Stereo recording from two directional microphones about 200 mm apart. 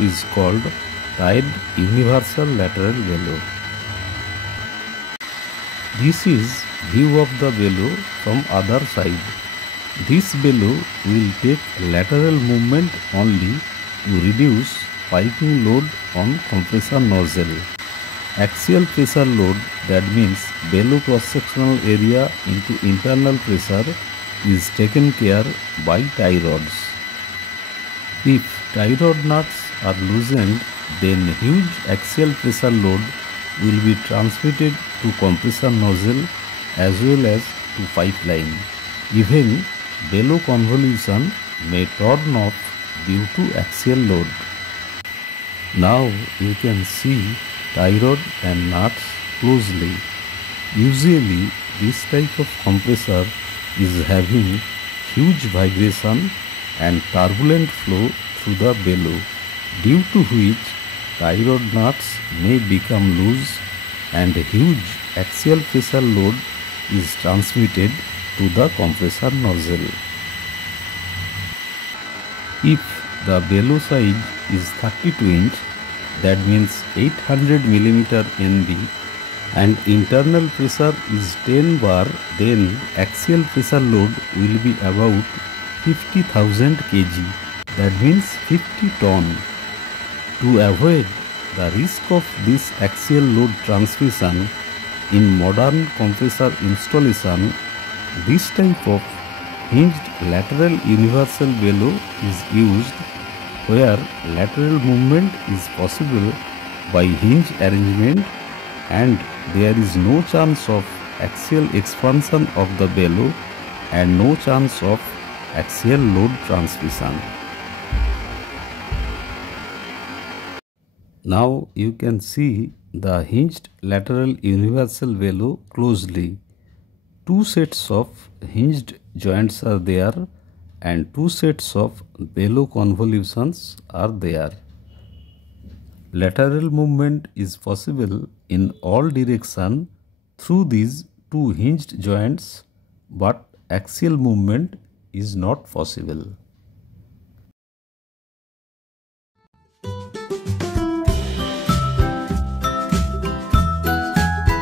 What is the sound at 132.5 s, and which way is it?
Speech, 45° left (ahead or behind).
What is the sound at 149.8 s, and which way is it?
Music, centre (ahead or behind).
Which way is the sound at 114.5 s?
55° left (ahead or behind).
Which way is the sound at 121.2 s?
45° left (ahead or behind).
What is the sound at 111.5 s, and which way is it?
Speech, 50° left (ahead or behind).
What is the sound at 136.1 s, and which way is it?
Speech, 45° left (ahead or behind).